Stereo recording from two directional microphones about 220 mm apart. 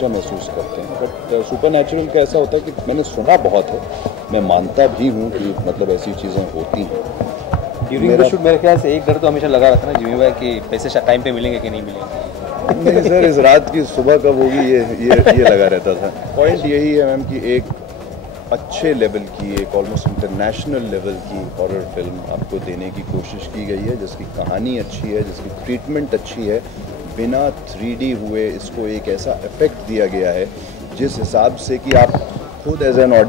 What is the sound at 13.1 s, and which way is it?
A man's voice, 35° right (ahead or behind).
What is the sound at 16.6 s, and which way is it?
Speech, 40° right (ahead or behind).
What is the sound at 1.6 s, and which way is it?
Speech, 25° right (ahead or behind).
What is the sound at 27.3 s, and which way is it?
Speech, 35° right (ahead or behind).